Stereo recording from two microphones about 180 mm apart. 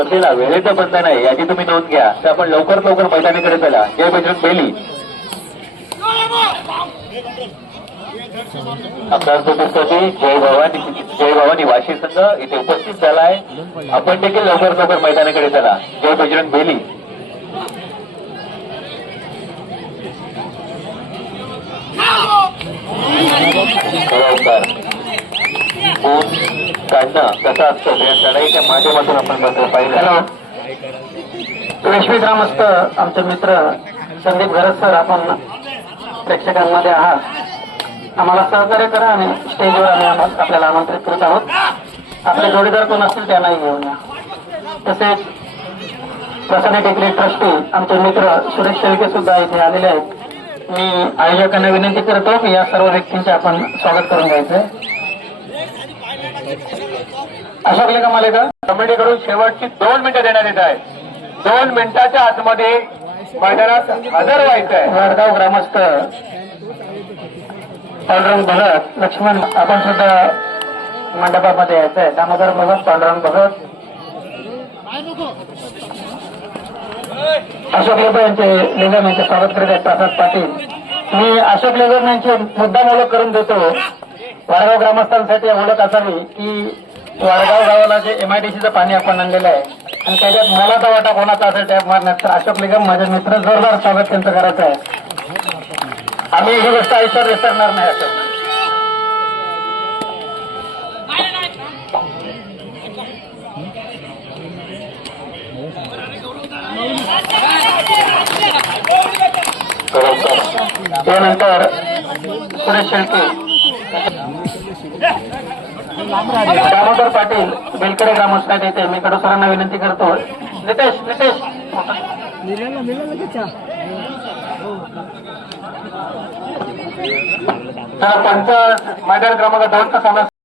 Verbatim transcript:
वेळेचं बंधन आहे याची तुम्ही नोंद घ्या. तर आपण लवकर लवकर मैदानाकडे चला. जय बजरंग बेली अभ्याससाठी जय भवानी जय भवानी वाशी संघ इथे उपस्थित झालाय. आपण देखील लवकर लवकर मैदानाकडे चला. जय बजरंग बेली काढणं कसं असतं त्या लढाईच्या माध्यमातून आपण बघतो पाहिजे. रश्मी ग्रामस्थ आमचे मित्र संदीप घरत सर आपण प्रेक्षकांमध्ये आहात. आम्हाला सहकार्य करा आणि स्टेजवर आम्ही आपल्याला आमंत्रित करत आहोत. आपले जोडीदार कोण असतील त्यांनाही घेऊन या. तसेच प्रसन्न टेकडी ट्रस्टी आमचे मित्र सुरेश शेळके सुद्धा इथे आलेले आहेत. मी आयोजकांना विनंती करतो की या सर्व व्यक्तींचे आपण स्वागत करून घ्यायचंय. अशोक लेखा मालेका कमिटीकडून शेवटची दोन मिनिटं देण्यात येत आहेत. दोन मिनिटाच्या आतमध्ये मैदानात हजर व्हायचं आहे. वडगाव ग्रामस्थ पांडुरंग भगत लक्ष्मण आपण सुद्धा मंडपामध्ये यायचं आहे. दामोदर भगत पांडुरंग भगत अशोक लेखा यांचे लेगम यांचे स्वागत करत आहेत. प्रसाद पाटील मी अशोक लेगम यांची मुद्दाम ओळख करून देतो. वाडगाव ग्रामस्थांसाठी ओळख असावी की वाडगाव गावाला जे एमआयडीसीचं पाणी आपण आणलेलं आहे आणि त्याच्यात मला तर वाटा कोणाचा असेल टॅप मारण्यात तर अशोक लेगम माझे मित्र जोरदार स्वागत त्यांचं करायचं आहे. आम्ही ही गोष्ट आयुष्यात विसरणार नाही. अशोक त्यानंतर सुरेश शेळके दामोदर पाटील बेलकडे ग्रामस्थात येते. मी कडू सरांना विनंती करतो. नितेश नितेश पंच मैदान क्रमांक दोनचा सामना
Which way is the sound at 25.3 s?
55° left (ahead or behind).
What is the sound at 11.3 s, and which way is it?
A man's voice, 15° left (ahead or behind).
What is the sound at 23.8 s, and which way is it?
Run, 55° left (ahead or behind).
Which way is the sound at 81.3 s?
20° right (ahead or behind).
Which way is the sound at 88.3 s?
10° left (ahead or behind).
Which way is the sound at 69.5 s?
5° right (ahead or behind).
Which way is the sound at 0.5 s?
5° left (ahead or behind).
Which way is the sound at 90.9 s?
15° left (ahead or behind).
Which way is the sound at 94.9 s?
55° left (ahead or behind).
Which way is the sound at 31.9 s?
Centre (ahead or behind).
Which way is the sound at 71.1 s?
15° right (ahead or behind).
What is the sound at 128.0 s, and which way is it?
A man's voice, 25° left (ahead or behind).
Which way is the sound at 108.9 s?
45° left (ahead or behind).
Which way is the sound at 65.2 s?
20° left (ahead or behind).